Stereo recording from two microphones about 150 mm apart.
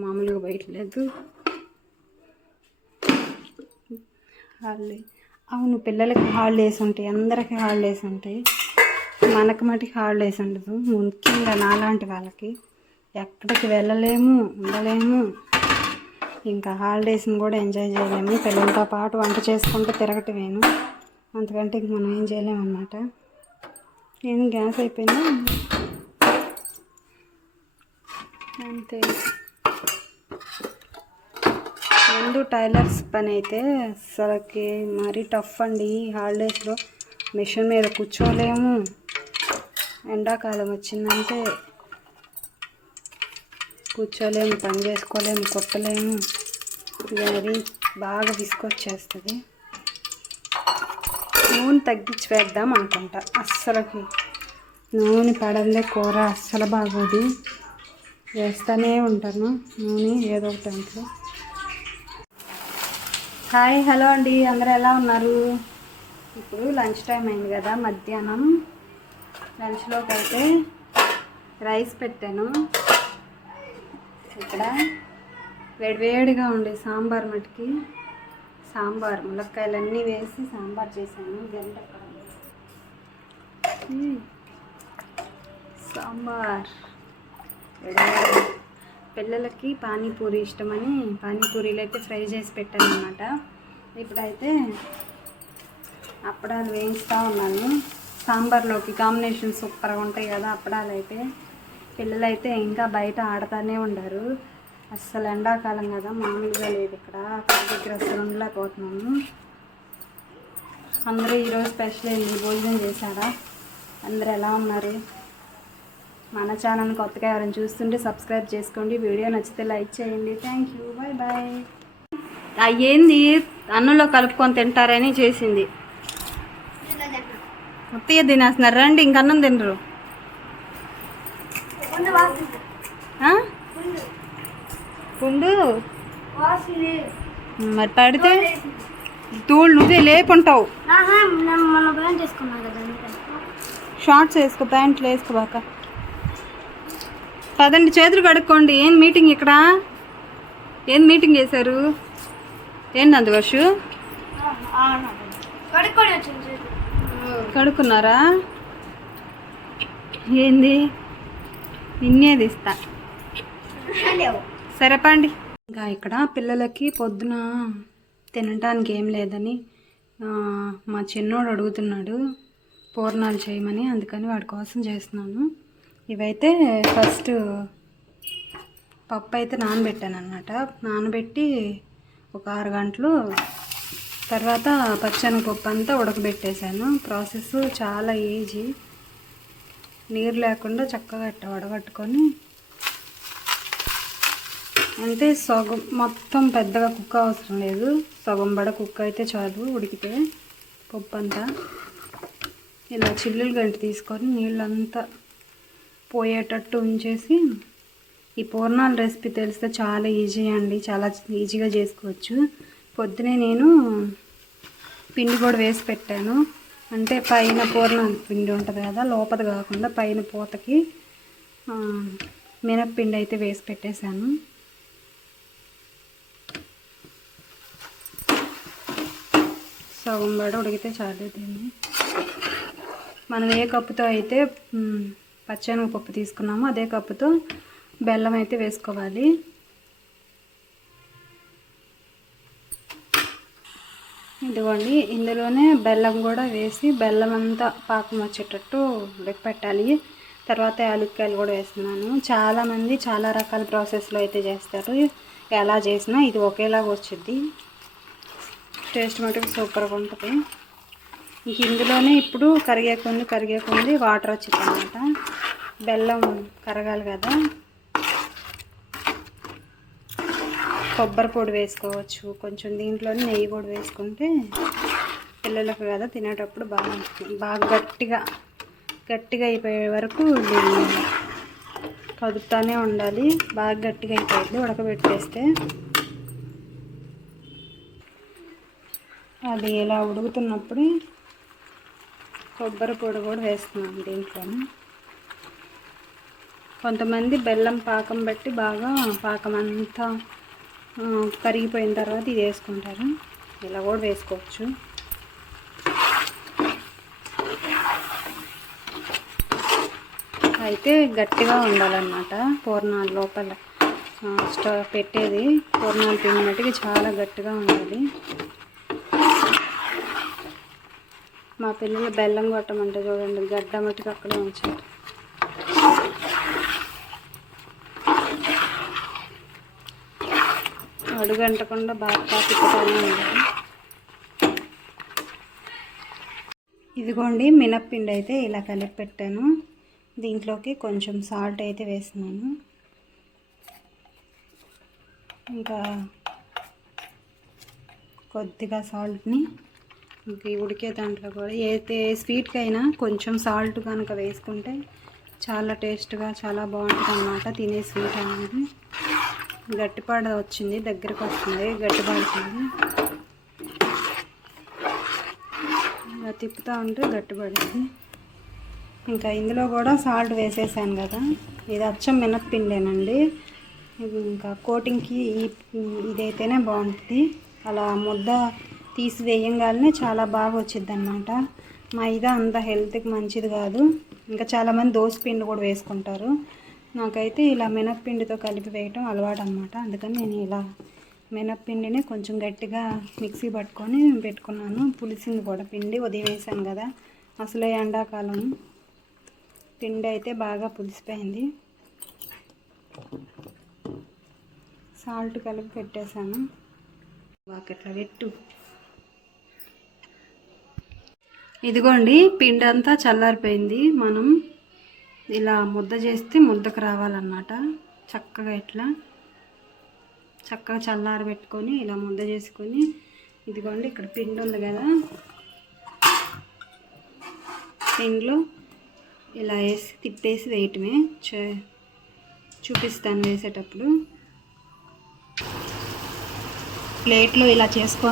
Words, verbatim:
మామూలుగా బయటలేదు. హాలిడే అవును, పిల్లలకి హాలిడేస్ ఉంటాయి, అందరికీ హాలిడేస్ ఉంటాయి, మనకు మటుకు హాలిడేస్ ఉండదు. ముఖ్యంగా నాలాంటి వాళ్ళకి ఎక్కడికి వెళ్ళలేము, ఉండలేము, ఇంకా హాలిడేస్ని కూడా ఎంజాయ్ చేయలేము. పిల్లలతో పాటు వంట చేసుకుంటూ తిరగటమేను, అంతకంటే ఇంక మనం ఏం చేయలేము అన్నమాట. నేను గ్యాస్ అయిపోయిందా అంతే. ముందు టైలర్స్ పని అయితే అసలుకి మరీ టఫ్ అండి. హాలిడేస్లో మిషన్ మీద కూర్చోలేము, ఎండాకాలం వచ్చిందంటే కూర్చోలేము, పని చేసుకోలేము, కొట్టలేము, అది బాగా విసుకొచ్చేస్తుంది. నూనె తగ్గించి వేద్దాం అనుకుంటా. అస్సలకి నూనె పడందే కూర అస్సలు బాగోదు. వేస్తూనే ఉంటాను నూనె ఏదో ఒక దాంట్లో. హాయ్ హలో అండి, అందరూ ఎలా ఉన్నారు? ఇప్పుడు లంచ్ టైం అయింది కదా, మధ్యాహ్నం లంచ్లోకి అయితే రైస్ పెట్టాను. ఇక్కడ వేడివేడిగా ఉండే సాంబార్ మటుకి సాంబార్ ములక్కాయలన్నీ వేసి సాంబార్ చేశాను. గంట సాంబార్ పిల్లలకి పానీపూరి ఇష్టమని పానీపూరీలు అయితే ఫ్రై చేసి పెట్టాను అన్నమాట. ఇప్పుడైతే అప్పడాలు వేయిస్తూ ఉన్నాను. సాంబార్లోకి కాంబినేషన్ సూపర్గా ఉంటాయి కదా అప్పడాలు అయితే. పిల్లలైతే ఇంకా బయట ఆడుతూనే ఉండరు. అస్సలు ఎండాకాలం కదా, మామూలుగా లేదు. ఇక్కడ అక్కడ దగ్గర అసలు ఉండలేకపోతున్నాము. అందరూ ఈరోజు స్పెషల్ ఏంటి, భోజనం చేశారా? అందరూ ఎలా ఉన్నారు? మన ఛానల్ని కొత్తగా ఎవరైనా చూస్తుంటే సబ్స్క్రైబ్ చేసుకోండి. వీడియో నచ్చితే లైక్ చేయండి. Thank you, bye bye. అయ్యేంది అన్నంలో కలుపుకొని తింటారని చేసింది. మొత్తగా తినేస్తున్నారు. రండి, ఇంక అన్నం తినరు. పుండు మరి పడితే ధూళి నువ్వే లేపుంటావు. షార్ట్స్ వేసుకో, ప్యాంట్లు వేసుకోబాక. పదండి, చేతులు కడుక్కోండి. ఏం మీటింగ్ ఇక్కడ? ఏం మీటింగ్ చేశారు? ఏంటి అందు వర్షు కడుక్కున్నారా? ఏంది నిన్నేది ఇస్తా. సరేపండి. ఇంకా ఇక్కడ పిల్లలకి పొద్దున తినడానికి ఏం లేదని మా చిన్నోడు అడుగుతున్నాడు పూర్ణాలు చేయమని, అందుకని వాడి కోసం చేస్తున్నాను. ఇవైతే ఫస్ట్ పప్పు అయితే నానబెట్టాను అన్నమాట. నానబెట్టి ఒక ఆరు గంటలు తర్వాత పచ్చెనగపప్పు అంతా ఉడకబెట్టేశాను. ప్రాసెస్ చాలా ఈజీ, నీరు లేకుండా చక్కగా ఇట్ట వడగట్టుకొని అంటే సగం మొత్తం పెద్దగా కుక్ అవసరం లేదు, సగం బడ కుక్ అయితే చాలు ఉడికితే పప్పు అంతా. ఇలా చిల్లులు గంట తీసుకొని నీళ్ళంతా పోయేటట్టు ఉంచేసి, ఈ పూర్ణాల రెసిపీ తెలిస్తే చాలా ఈజీ అండి, చాలా ఈజీగా చేసుకోవచ్చు. పొద్దునే నేను పిండి కూడా వేసి పెట్టాను, అంటే పైన పూర్ణాల పిండి ఉంటుంది కదా లోపల కాకుండా పైన పూతకి మినప్పిండి అయితే వేసి పెట్టేశాను. సగం బడ ఉడికితే చాలు దీన్ని. మనం ఏ కప్పుతో అయితే పచ్చెనగపప్పు తీసుకున్నామో అదే కప్పుతో బెల్లం అయితే వేసుకోవాలి. ఇదిగోండి, ఇందులోనే బెల్లం కూడా వేసి బెల్లం అంతా పాకం వచ్చేటట్టు పెట్టాలి. తర్వాత యాలక్కాయలు కూడా వేస్తున్నాను. చాలామంది చాలా రకాల ప్రాసెస్లో అయితే చేస్తారు. ఎలా చేసినా ఇది ఒకేలాగా వచ్చింది. టేస్ట్ మటుకు సూపర్గా ఉంటుంది. ఇంక ఇందులోనే ఇప్పుడు కరిగే కొంది కరిగే కొంది వాటర్ వచ్చింది అన్నమాట. బెల్లం కరగాలి కదా. కొబ్బరి పొడి వేసుకోవచ్చు. కొంచెం దీంట్లోనే నెయ్యి కూడా వేసుకుంటే పిల్లలకు కదా తినేటప్పుడు బాగా బాగా గట్టిగా గట్టిగా అయిపోయే వరకు కదుపుతానే ఉండాలి. బాగా గట్టిగా అయిపోయింది ఉడకబెట్టేస్తే. అది ఇలా ఉడుకుతున్నప్పుడు కొబ్బరి పొడి కూడా వేస్తున్నాను దీంట్లోనే. కొంతమంది బెల్లం పాకం బట్టి బాగా పాకం అంతా కరిగిపోయిన తర్వాత ఇది వేసుకుంటారు. ఇలా కూడా వేసుకోవచ్చు. అయితే గట్టిగా ఉండాలన్నమాట పూర్ణాలు లోపల స్టవ్ పెట్టేది. పూర్ణాలు తిన్నట్టుగా చాలా గట్టిగా ఉండాలి. మా పిల్లలు బెల్లం కొట్టమంటే చూడండి గడ్డ మట్టుకు అక్కడే ఉంచారు. అడుగంటకుండా బాగా తిప్పుతానే ఉండాలి. ఇదిగోండి, మినప్పిండి అయితే ఇలా కలిపి పెట్టాను. దీంట్లోకి కొంచెం సాల్ట్ అయితే వేస్తున్నాను. ఇంకా కొద్దిగా సాల్ట్ని ఇంకా ఉడికే దాంట్లో కూడా ఏ స్వీట్కి అయినా కొంచెం సాల్ట్ కనుక వేసుకుంటే చాలా టేస్ట్గా చాలా బాగుంటుంది అన్నమాట. తినే స్వీట్ అనేది గట్టిపాడ వచ్చింది, దగ్గరకు వస్తుంది, గట్టిపడుతుంది. ఇలా తిప్పుతూ ఉంటే గట్టిపడింది. ఇంకా ఇందులో కూడా సాల్ట్ వేసేసాను కదా. ఇది అచ్చం మినప్పిండేనండి. ఇంకా కోటింగ్కి ఈ ఇదైతేనే బాగుంటుంది. అలా ముద్ద తీసి వేయంగానే చాలా బాగా వచ్చింది అన్నమాట. మైదా అంత హెల్త్కి మంచిది కాదు. ఇంకా చాలామంది దోశ పిండి కూడా వేసుకుంటారు. నాకైతే ఇలా మినప్పిండితో కలిపి వేయటం అలవాటు అన్నమాట. అందుకని నేను ఇలా మినప్పిండిని కొంచెం గట్టిగా మిక్సీ పట్టుకొని పెట్టుకున్నాను. పులిసింది కూడా పిండి ఉదయం వేసాను కదా. అసలే ఎండాకాలం పిండి అయితే బాగా పులిసిపోయింది. సాల్ట్ కలిపి పెట్టేశాను. బాకెట్లో పెట్టు. ఇదిగోండి, పిండి అంతా చల్లారిపోయింది. మనం ఇలా ముద్ద చేస్తే ముద్దకు రావాలన్నమాట. చక్కగా ఇట్లా చక్కగా చల్లారి పెట్టుకొని ఇలా ముద్ద చేసుకొని, ఇదిగోండి ఇక్కడ పిండి ఉంది కదా, పిండిలో ఇలా వేసి తిప్పేసి వేయటమే. చూపిస్తాను వేసేటప్పుడు. ప్లేట్లో ఇలా చేసుకో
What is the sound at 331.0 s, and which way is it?
Dog, 15° left (ahead or behind).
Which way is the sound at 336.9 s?
5° right (ahead or behind).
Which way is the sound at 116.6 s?
20° left (ahead or behind).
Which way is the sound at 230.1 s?
Centre (ahead or behind).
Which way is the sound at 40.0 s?
5° right (ahead or behind).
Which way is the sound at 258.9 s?
Centre (ahead or behind).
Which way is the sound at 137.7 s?
Centre (ahead or behind).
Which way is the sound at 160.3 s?
10° right (ahead or behind).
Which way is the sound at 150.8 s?
5° right (ahead or behind).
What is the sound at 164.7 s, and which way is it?
A woman's voice, 5° right (ahead or behind).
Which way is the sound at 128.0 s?
Centre (ahead or behind).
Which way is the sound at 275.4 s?
Centre (ahead or behind).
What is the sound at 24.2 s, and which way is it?
Speech, centre (ahead or behind).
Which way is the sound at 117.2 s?
5° left (ahead or behind).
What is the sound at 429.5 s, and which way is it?
Speech, 50° right (ahead or behind).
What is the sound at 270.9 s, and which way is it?
Speech, 5° left (ahead or behind).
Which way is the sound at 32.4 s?
Centre (ahead or behind).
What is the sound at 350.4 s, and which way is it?
Speech, centre (ahead or behind).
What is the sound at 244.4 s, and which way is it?
Speech, centre (ahead or behind).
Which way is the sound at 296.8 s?
Centre (ahead or behind).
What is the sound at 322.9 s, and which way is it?
A woman's voice, 5° left (ahead or behind).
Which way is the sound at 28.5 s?
10° right (ahead or behind).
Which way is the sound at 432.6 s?
50° right (ahead or behind).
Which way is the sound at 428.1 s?
45° right (ahead or behind).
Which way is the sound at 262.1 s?
Centre (ahead or behind).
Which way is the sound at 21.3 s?
20° left (ahead or behind).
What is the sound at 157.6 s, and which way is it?
Speech, 40° left (ahead or behind).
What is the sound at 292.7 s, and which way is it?
Speech, 5° left (ahead or behind).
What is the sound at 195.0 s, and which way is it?
Frying, centre (ahead or behind).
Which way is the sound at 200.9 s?
10° right (ahead or behind).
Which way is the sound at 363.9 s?
25° left (ahead or behind).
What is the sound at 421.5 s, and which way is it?
Speech, 45° right (ahead or behind).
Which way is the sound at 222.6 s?
Centre (ahead or behind).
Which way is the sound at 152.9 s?
Centre (ahead or behind).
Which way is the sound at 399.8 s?
Centre (ahead or behind).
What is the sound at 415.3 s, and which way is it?
A woman's voice, 65° right (ahead or behind).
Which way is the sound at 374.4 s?
5° left (ahead or behind).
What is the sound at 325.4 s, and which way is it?
Rub, 25° left (ahead or behind).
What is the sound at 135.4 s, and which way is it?
A woman's voice, centre (ahead or behind).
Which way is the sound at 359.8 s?
Centre (ahead or behind).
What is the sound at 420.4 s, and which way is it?
A woman's voice, 55° right (ahead or behind).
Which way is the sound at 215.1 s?
Centre (ahead or behind).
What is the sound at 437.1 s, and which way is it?
Speech, 40° right (ahead or behind).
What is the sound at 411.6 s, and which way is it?
A woman's voice, 65° right (ahead or behind).